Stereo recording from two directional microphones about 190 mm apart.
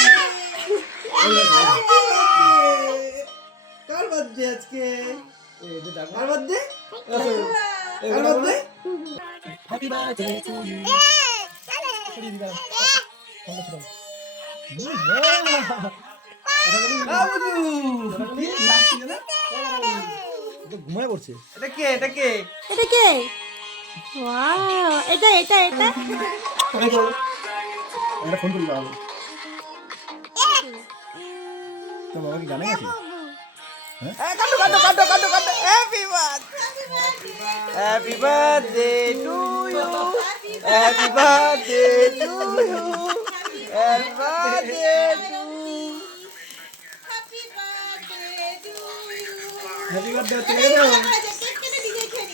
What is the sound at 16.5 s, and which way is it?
Baby cry, 15° right (ahead or behind).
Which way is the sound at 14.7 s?
15° right (ahead or behind).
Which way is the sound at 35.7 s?
5° right (ahead or behind).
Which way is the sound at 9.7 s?
30° right (ahead or behind).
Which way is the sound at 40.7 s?
Centre (ahead or behind).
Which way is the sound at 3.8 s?
25° right (ahead or behind).